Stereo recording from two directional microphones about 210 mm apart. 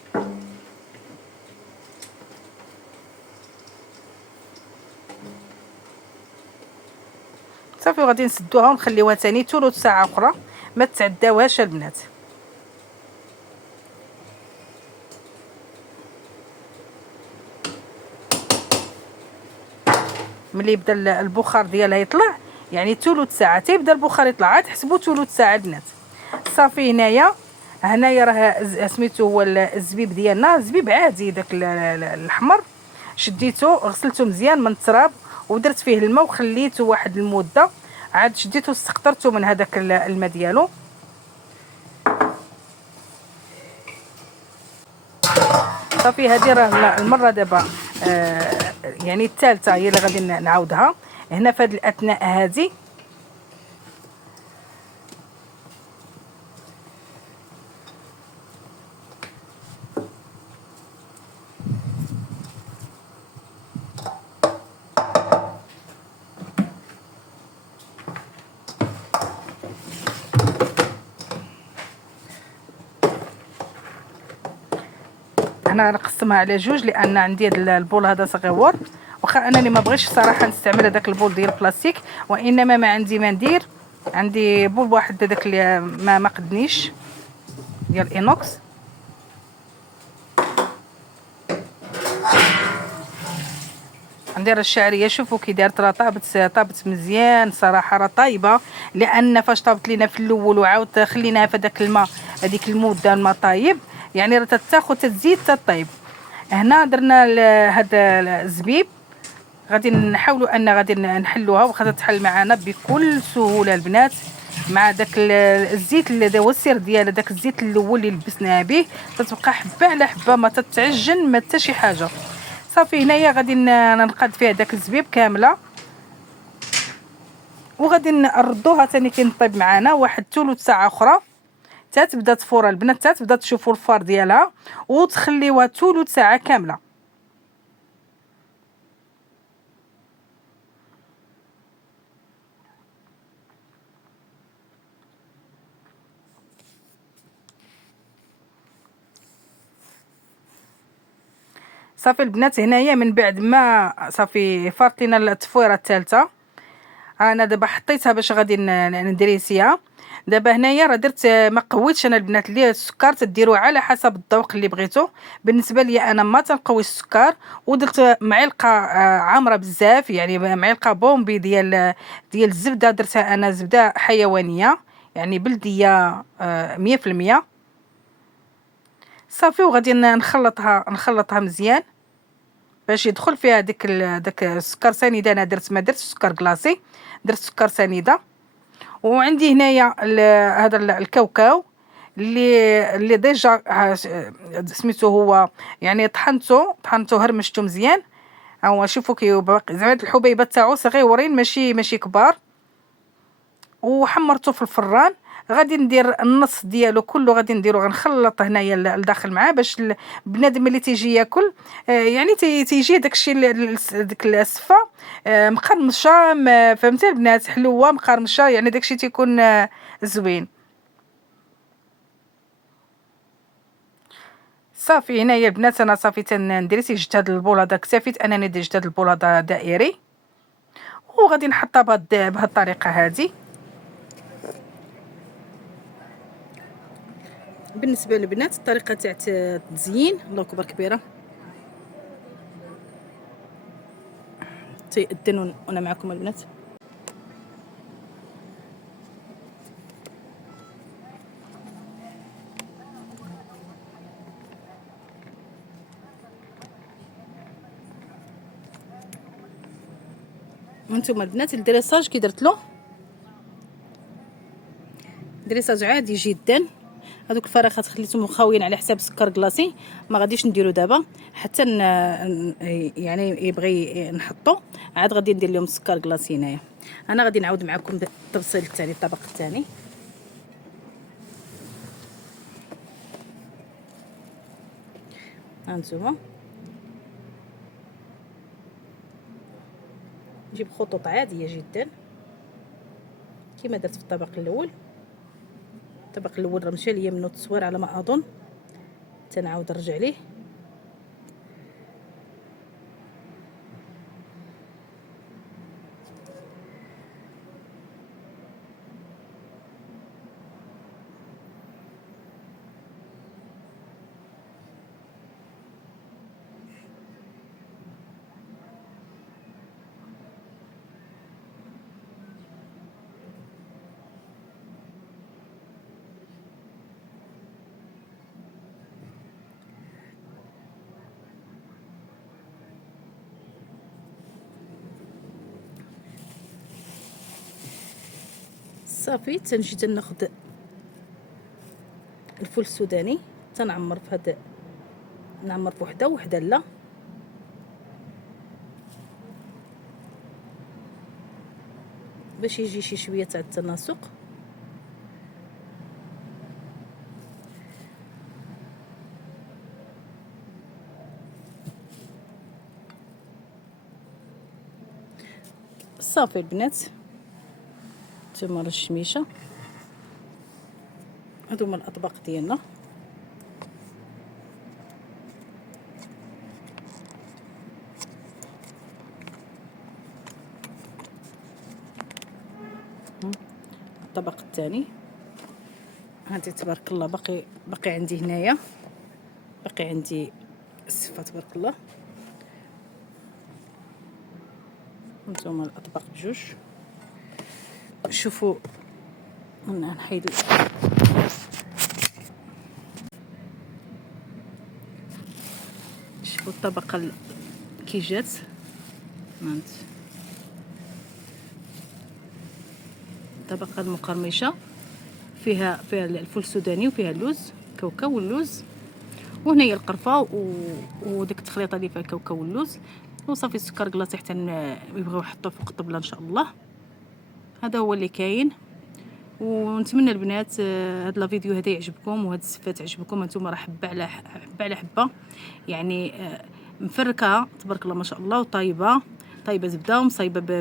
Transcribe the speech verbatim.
صافي وغادي نسدوها ونخليوها ثاني ثلث ساعه اخرى ما تعداوهاش البنات. ملي يبدا البخار ديالها يطلع يعني ثلث ساعه تيبدا البخار يطلع، عاد حسبوا ثلث ساعه البنات. صافي هنايا هنايا راه سميتو هو الزبيب ديالنا، زبيب عادي داك الاحمر، شديته غسلته مزيان من التراب ودرت فيه الماء وخليته واحد المده، عاد شديته استقطرته من هذاك الماء ديالو. صافي هذه راه المره دابا آه يعني الثالثه هي اللي غادي نعاودها هنا في هذه الاثناء هذه. انا نقسمها على جوج لان عندي هذا البول هذا صغيور، واخا انني ما بغيتش صراحه نستعمل هذاك البول ديال البلاستيك، وانما ما عندي ما ندير، عندي بول واحد هذاك اللي ما ما قدنيش ديال اينوكس. ندير الشعريه شوفوا كي دارت راه طابت طابت مزيان صراحه، راه طايبه لان فاش طابت لينا في الاول وعاود خليناها في داك الماء هذيك المده الماء طايب يعني راه تتاخذ تزيد تطيب. هنا درنا هذا الزبيب غادي نحاولوا ان غادي نحلوها وخا تحل معنا بكل سهوله البنات مع داك الزيت اللي هو السر ديال داك الزيت الاول اللي لبسناها به، تتبقى حبه على حبه ما تتعجن ما حتى شي حاجه. صافي هنايا غادي ننقاد فيها داك الزبيب كامله وغادي نردوها ثاني كنطيب معنا واحد ثلث ساعه اخرى حتى تبدا تفور البنات، حتى تبدا تشوفوا الفار ديالها وتخليوها ثلث ساعه كامله. صافي البنات هنايا من بعد ما صافي فارت لينا التفويره الثالثه، انا دابا حطيتها باش غادي ندريسيها. دابا هنايا راه درت ما قويتش انا البنات اللي السكر تديروه على حسب الذوق اللي بغيتو. بالنسبه لي انا ما تنقوي السكر، ودرت معلقه عامره بزاف يعني معلقه بومبي ديال ديال الزبده، درتها انا زبده حيوانيه يعني بلديه مية في المية. صافي وغادي نخلطها نخلطها مزيان باش يدخل فيها ديك داك السكر سنيده. انا درت ما درت سكر كلاصي، درت سكر سنيده. وعندي هنايا هذا الكاوكاو اللي اللي ديجا سميتو هو يعني طحنته طحنته هرمشته مزيان. ها شوفوا كي باقي زعما الحبيبات تاعو صغيورين ماشي ماشي كبار، وحمرته في الفران. غادي ندير النص ديالو كله غادي نديرو غنخلط هنايا لداخل معاه باش بنادم اللي تيجي ياكل يعني تيجي داكشي ديك الصفه مقرمشه، فهمتي البنات، حلوه مقرمشه يعني داكشي تيكون زوين. صافي هنايا البنات انا صافي تندير سي جبت هاد البول هذا، اكتفيت انني جبت هاد البول هذا دائري وغادي نحطها بهاد بهاد الطريقه هذه. بالنسبه للبنات الطريقه تاع التزيين الله اكبر كبيره تيأذن وانا معكم البنات. وانتم البنات الدريساج كي درت له دريساج عادي جدا. هذوك الفراخات خليتهم خاويين على حساب سكر كلاصي، ما غاديش نديرو دابا حتى يعني يبغي نحطو عاد غادي ندير لهم سكر كلاصي. هنايا انا غادي نعاود معكم التفصيل الثاني الطبق الثاني. هانتوما نجيب خطوط عاديه جدا كما درت في الطبق الاول. الطبق الاول راه مشى ليا منو التصوير على ما اظن، تنعاود نرجع ليه. صافي تنجي تناخد الفول السوداني تنعمر في هذا، نعمر في وحده وحده لا. باش يجي شي شويه تاع التناسق. صافي البنات نتوما راه الشميشه هادو هما الاطباق ديالنا. الطبق الثاني هانتي تبارك الله باقي باقي عندي هنايا باقي عندي السفه تبارك الله. هانتوما الاطباق بجوج. شوفوا انا نحيد شوفوا الطبقه كي جات هانت الطبقه المقرمشه فيها فيها الفول السوداني وفيها اللوز كاوكاو واللوز، وهنايا القرفه وديك التخليطه اللي فيها كاوكاو واللوز وصافي السكر كلاصي حتى يبغيو يحطوه فوق الطبله ان شاء الله. هذا هو اللي كاين، ونتمنى البنات هاد لا فيديو هذا يعجبكم وهاد السفه تعجبكم. انتم راه حبه على حبه على حبه يعني مفركه تبارك الله ما شاء الله، وطايبه طايبه زبده ومصايبه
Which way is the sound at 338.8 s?
55° left (ahead or behind).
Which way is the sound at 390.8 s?
45° left (ahead or behind).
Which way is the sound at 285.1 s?
55° left (ahead or behind).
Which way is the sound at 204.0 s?
5° right (ahead or behind).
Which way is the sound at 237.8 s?
50° left (ahead or behind).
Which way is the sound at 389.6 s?
30° left (ahead or behind).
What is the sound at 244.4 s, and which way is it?
Speech, 55° left (ahead or behind).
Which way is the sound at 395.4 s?
20° left (ahead or behind).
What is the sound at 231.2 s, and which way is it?
Speech, centre (ahead or behind).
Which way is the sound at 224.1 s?
Centre (ahead or behind).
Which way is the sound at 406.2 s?
10° left (ahead or behind).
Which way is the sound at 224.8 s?
Centre (ahead or behind).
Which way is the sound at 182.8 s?
Centre (ahead or behind).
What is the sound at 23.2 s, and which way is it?
Speech, 5° right (ahead or behind).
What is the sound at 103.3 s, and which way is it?
Speech, 5° right (ahead or behind).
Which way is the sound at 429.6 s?
Centre (ahead or behind).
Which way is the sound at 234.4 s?
40° left (ahead or behind).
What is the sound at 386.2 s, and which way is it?
A woman's voice, 45° left (ahead or behind).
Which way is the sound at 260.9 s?
35° left (ahead or behind).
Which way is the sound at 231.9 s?
Centre (ahead or behind).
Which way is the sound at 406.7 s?
Centre (ahead or behind).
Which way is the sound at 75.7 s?
5° right (ahead or behind).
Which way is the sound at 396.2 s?
40° left (ahead or behind).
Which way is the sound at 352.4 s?
55° left (ahead or behind).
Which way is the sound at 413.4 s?
5° right (ahead or behind).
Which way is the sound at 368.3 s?
25° left (ahead or behind).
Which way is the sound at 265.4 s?
45° left (ahead or behind).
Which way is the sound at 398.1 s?
55° left (ahead or behind).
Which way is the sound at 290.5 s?
55° left (ahead or behind).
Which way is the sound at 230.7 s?
Centre (ahead or behind).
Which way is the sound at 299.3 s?
55° left (ahead or behind).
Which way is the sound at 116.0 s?
5° right (ahead or behind).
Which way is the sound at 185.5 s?
Centre (ahead or behind).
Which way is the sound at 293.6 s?
55° left (ahead or behind).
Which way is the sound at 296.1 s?
55° left (ahead or behind).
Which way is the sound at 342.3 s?
55° left (ahead or behind).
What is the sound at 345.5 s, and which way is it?
A woman's voice, 55° left (ahead or behind).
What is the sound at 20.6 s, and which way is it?
Speech, 5° right (ahead or behind).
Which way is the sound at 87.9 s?
5° right (ahead or behind).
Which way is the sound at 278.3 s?
55° left (ahead or behind).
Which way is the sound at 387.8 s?
40° left (ahead or behind).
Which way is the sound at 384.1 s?
25° left (ahead or behind).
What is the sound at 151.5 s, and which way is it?
Speech, 10° right (ahead or behind).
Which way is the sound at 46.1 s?
10° right (ahead or behind).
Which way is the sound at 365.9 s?
25° left (ahead or behind).